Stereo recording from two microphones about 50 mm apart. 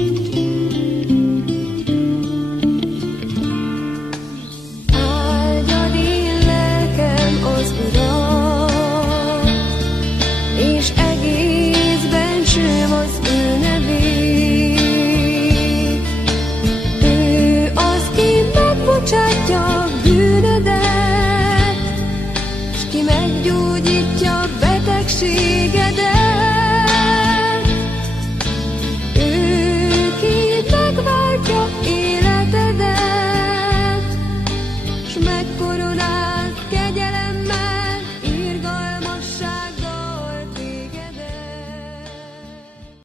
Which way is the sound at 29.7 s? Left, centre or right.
Left.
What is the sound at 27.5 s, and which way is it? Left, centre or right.
Music, left.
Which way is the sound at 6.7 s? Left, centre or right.
Left.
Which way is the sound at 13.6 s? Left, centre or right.
Left.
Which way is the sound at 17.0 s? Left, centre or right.
Left.